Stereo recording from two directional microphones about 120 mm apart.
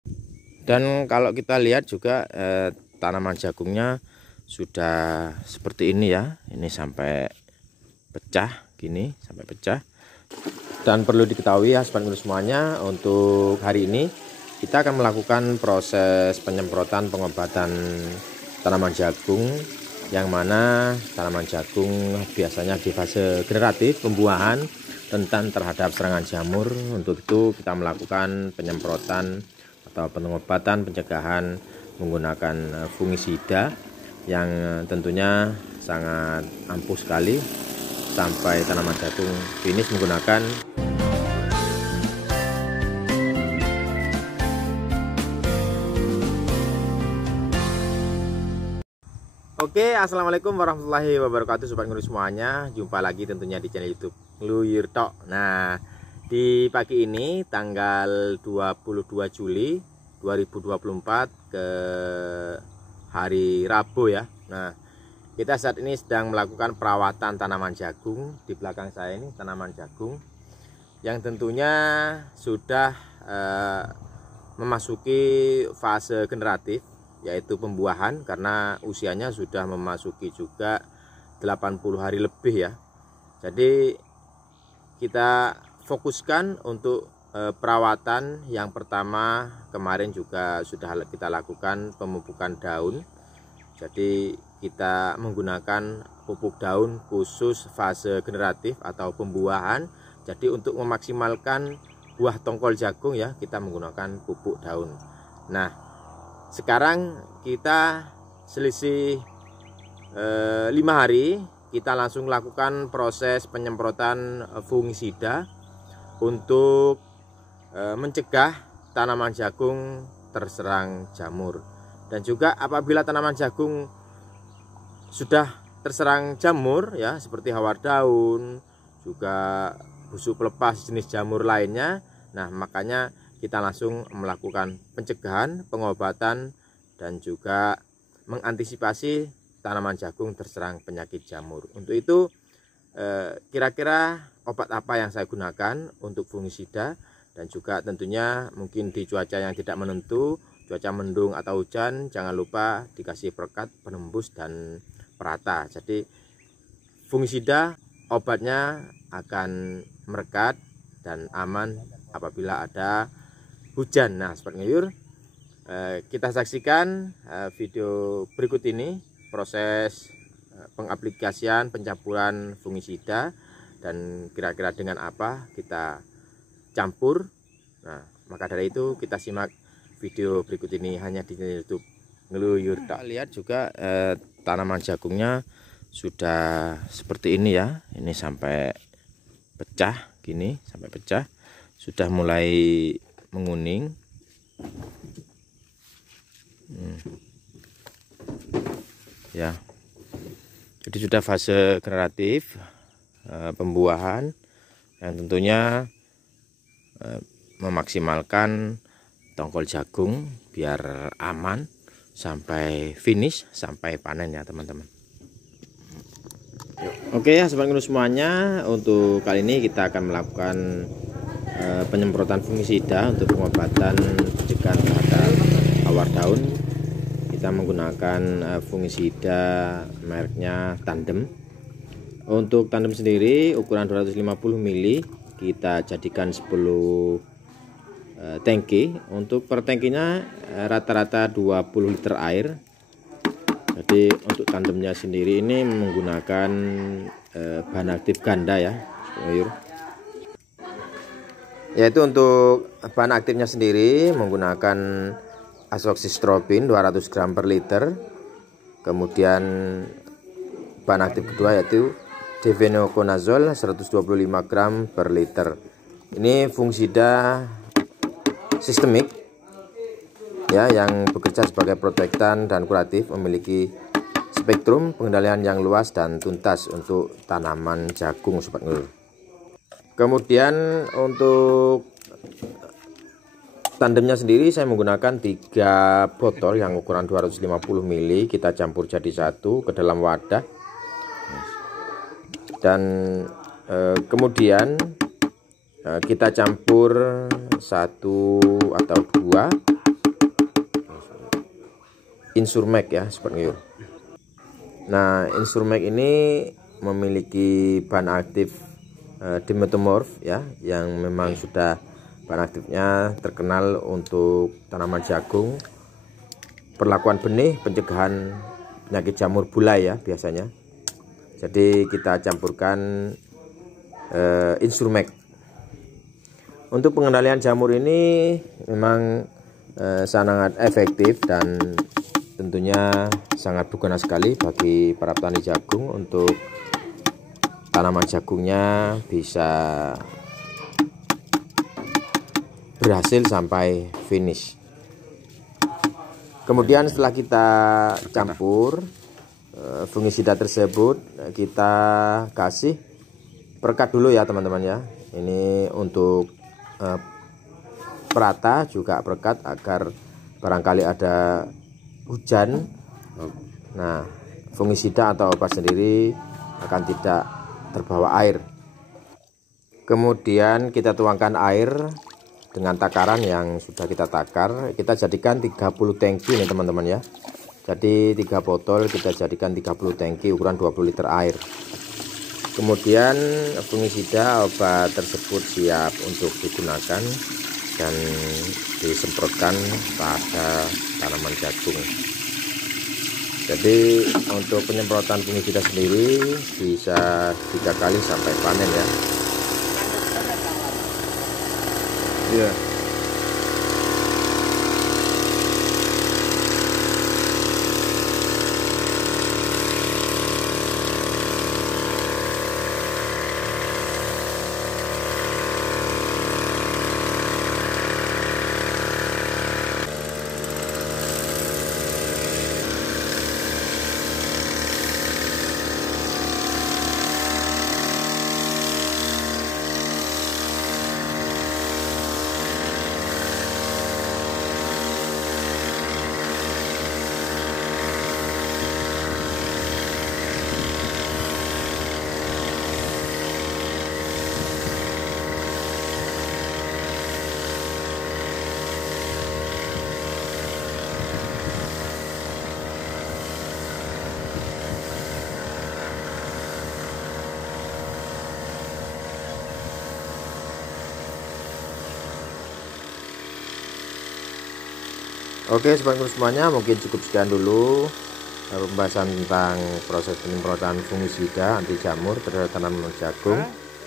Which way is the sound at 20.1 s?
5° left (ahead or behind).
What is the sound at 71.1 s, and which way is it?
Speech, centre (ahead or behind).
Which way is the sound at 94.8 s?
Centre (ahead or behind).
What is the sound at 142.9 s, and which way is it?
Speech, 5° right (ahead or behind).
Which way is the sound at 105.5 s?
Centre (ahead or behind).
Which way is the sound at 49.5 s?
10° right (ahead or behind).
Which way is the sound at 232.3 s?
5° right (ahead or behind).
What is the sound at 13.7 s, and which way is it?
Speech, 10° left (ahead or behind).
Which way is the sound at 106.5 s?
Centre (ahead or behind).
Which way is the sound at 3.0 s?
Centre (ahead or behind).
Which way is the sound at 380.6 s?
10° right (ahead or behind).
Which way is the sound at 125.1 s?
5° right (ahead or behind).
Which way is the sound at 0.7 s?
10° left (ahead or behind).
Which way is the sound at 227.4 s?
Centre (ahead or behind).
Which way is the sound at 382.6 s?
15° left (ahead or behind).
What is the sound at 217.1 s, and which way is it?
Speech, 5° left (ahead or behind).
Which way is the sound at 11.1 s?
20° left (ahead or behind).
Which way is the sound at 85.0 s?
Centre (ahead or behind).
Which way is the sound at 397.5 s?
30° left (ahead or behind).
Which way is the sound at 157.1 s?
5° right (ahead or behind).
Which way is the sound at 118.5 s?
Centre (ahead or behind).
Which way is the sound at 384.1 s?
Centre (ahead or behind).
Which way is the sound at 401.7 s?
30° left (ahead or behind).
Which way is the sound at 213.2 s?
5° right (ahead or behind).